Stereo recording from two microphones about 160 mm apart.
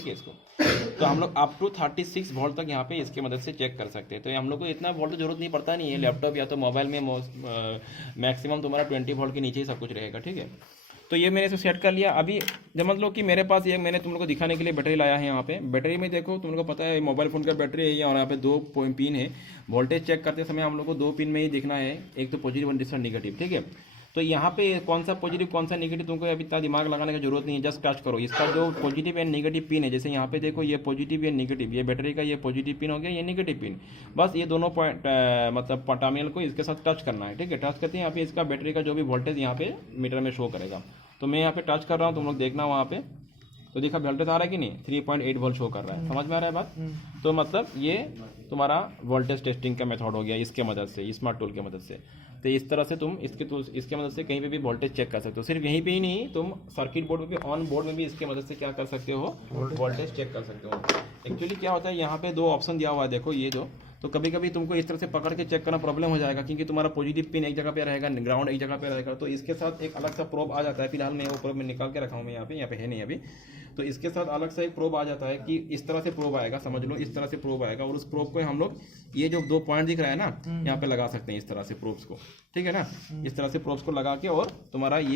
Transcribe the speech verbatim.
इसको तो हम लोग up to thirty six volt तक यहाँ पे इसके मदद से चेक कर सकते हैं। तो हम लोग को इतना वोल्ट जरूरत नहीं पड़ता नहीं है, लैपटॉप या तो मोबाइल में मैक्सिमम तुम्हारा ट्वेंटी वोल्ट के नीचे ही सब कुछ रहेगा, ठीक है। तो ये मैंने इसको सेट कर लिया। अभी समझ लो कि मेरे पास ये मैंने तुम लोग को दिखाने के लिए बैटरी लाया है। यहाँ पे बैटरी में देखो तुम लोग को पता है मोबाइल फ़ोन का बैटरी है और यहाँ पे दो पिन है। वोल्टेज चेक करते समय हम लोग को दो पिन में ही देखना है, एक तो पॉजिटिव और दूसरा निगेटिव, ठीक है। तो यहाँ पे कौन सा पॉजिटिव कौन सा निगेटिव तुमको अभी इतना दिमाग लगाने की जरूरत नहीं है, जस्ट टच करो। इसका जो पॉजिटिव एंड निगेटिव पिन है, जैसे यहाँ पे देखो ये पॉजिटिव या निगेटिव, ये बैटरी का ये पॉजिटिव पिन हो गया, ये निगेटिव पिन, बस ये दोनों पॉइंट मतलब टर्मिनल को इसके साथ टच करना है, ठीक है। टच करते हैं यहाँ पे इसका बैटरी का जो भी वोल्टेज यहाँ पे मीटर में शो करेगा। तो मैं यहाँ पे टच कर रहा हूँ, तुम लोग देखना वहाँ पे तो देखा वोल्टेज आ रहा है कि नहीं, three point eight volt show कर रहा है। समझ में आ रहा है बात? तो मतलब ये तुम्हारा वोल्टेज टेस्टिंग का मेथड हो गया इसके मदद से, स्मार्ट टूल की मदद से। तो इस तरह से तुम इसके टूल इसके मदद से कहीं पे भी वोल्टेज चेक कर सकते हो। सिर्फ यहीं पे ही नहीं, तुम सर्किट बोर्ड में भी ऑन बोर्ड में भी इसके मदद से क्या कर सकते हो, वोल्टेज चेक कर सकते हो। एक्चुअली क्या होता है यहाँ पे दो ऑप्शन दिया हुआ है, देखो ये जो, तो कभी कभी तुमको इस तरह से पकड़ के चेक करना प्रॉब्लम हो जाएगा क्योंकि तुम्हारा पॉजिटिव पिन एक जगह पे रहेगा, ग्राउंड एक जगह पे रहेगा। तो इसके साथ एक अलग सा प्रोब आ जाता है। फिलहाल मैं वो प्रोब में निकाल के रखा हूँ मैं यहाँ पे, यहाँ पे है नहीं अभी। तो इसके साथ अलग सा एक प्रोब आ जाता है कि इस तरह से प्रोब आएगा, समझ लो इस तरह से प्रोब आएगा और उस प्रोब को हम लोग ये जो दो पॉइंट दिख रहा है ना, यहाँ पे लगा सकते हैं इस तरह से प्रोब्स को, ठीक है ना। इस तरह से प्रोब्स को लगा के और तुम्हारा ये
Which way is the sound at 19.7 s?
75° left (ahead or behind).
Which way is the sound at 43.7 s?
35° left (ahead or behind).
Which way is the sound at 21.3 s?
70° left (ahead or behind).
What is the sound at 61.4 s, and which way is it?
A man's voice, 35° left (ahead or behind).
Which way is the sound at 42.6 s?
35° left (ahead or behind).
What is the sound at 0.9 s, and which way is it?
Speech, 45° left (ahead or behind).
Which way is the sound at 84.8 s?
60° left (ahead or behind).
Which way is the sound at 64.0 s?
55° left (ahead or behind).